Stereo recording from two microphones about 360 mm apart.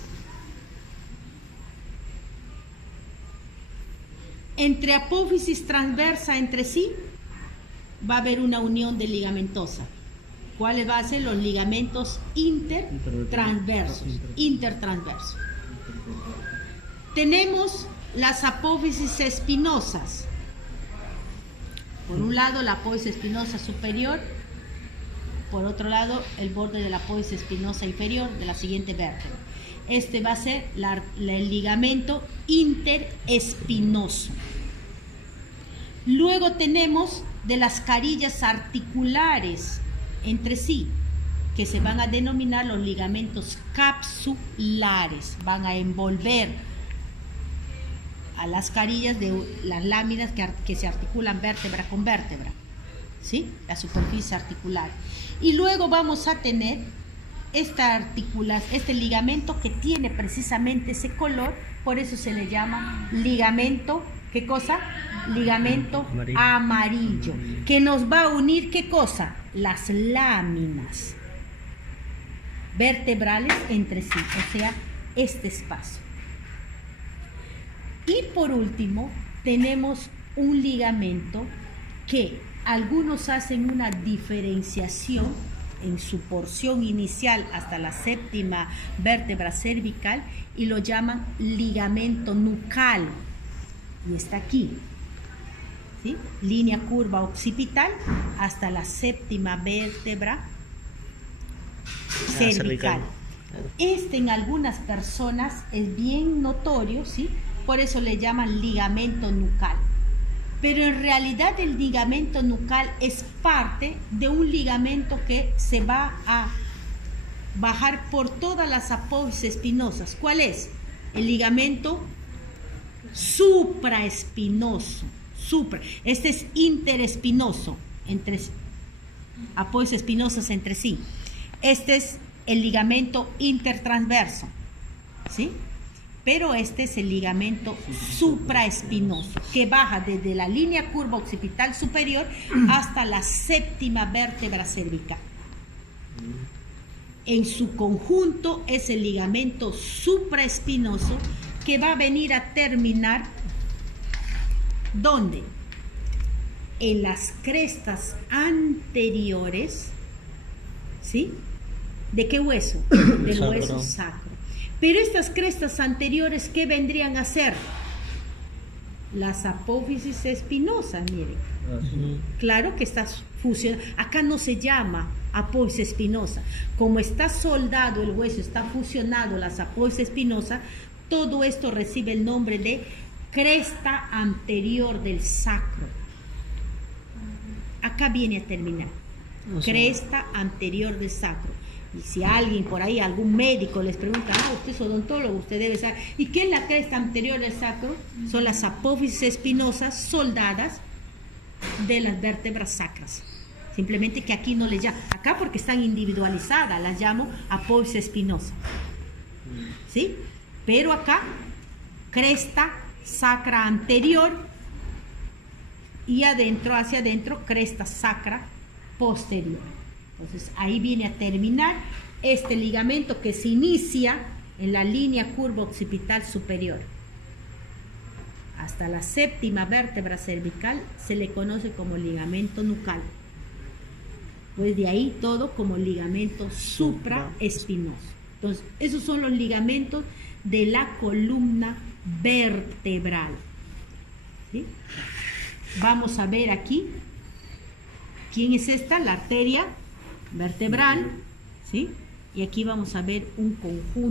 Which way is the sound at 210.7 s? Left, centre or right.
Right.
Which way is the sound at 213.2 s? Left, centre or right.
Right.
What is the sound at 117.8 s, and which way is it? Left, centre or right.
A woman's voice, centre.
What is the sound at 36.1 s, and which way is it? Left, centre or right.
A woman's voice, centre.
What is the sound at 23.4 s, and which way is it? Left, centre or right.
A woman's voice, centre.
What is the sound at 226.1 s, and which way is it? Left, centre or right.
A woman's voice, right.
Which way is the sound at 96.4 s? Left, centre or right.
Centre.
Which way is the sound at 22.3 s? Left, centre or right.
Centre.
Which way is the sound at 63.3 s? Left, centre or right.
Right.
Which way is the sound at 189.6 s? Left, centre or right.
Centre.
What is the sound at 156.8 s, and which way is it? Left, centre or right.
A woman's voice, centre.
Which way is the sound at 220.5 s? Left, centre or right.
Centre.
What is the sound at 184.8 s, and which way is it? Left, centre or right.
A woman's voice, right.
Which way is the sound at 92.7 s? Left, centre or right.
Right.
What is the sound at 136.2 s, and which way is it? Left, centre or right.
A woman's voice, centre.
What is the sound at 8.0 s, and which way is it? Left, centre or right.
A woman's voice, centre.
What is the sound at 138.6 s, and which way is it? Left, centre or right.
A woman's voice, centre.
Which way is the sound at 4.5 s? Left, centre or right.
Centre.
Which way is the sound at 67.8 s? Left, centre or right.
Centre.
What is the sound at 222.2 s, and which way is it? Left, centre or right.
A woman's voice, right.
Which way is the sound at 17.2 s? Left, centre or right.
Centre.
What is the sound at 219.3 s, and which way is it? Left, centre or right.
A woman's voice, right.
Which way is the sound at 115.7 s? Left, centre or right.
Centre.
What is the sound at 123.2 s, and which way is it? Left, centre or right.
A woman's voice, centre.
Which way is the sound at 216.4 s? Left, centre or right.
Right.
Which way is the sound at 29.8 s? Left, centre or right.
Centre.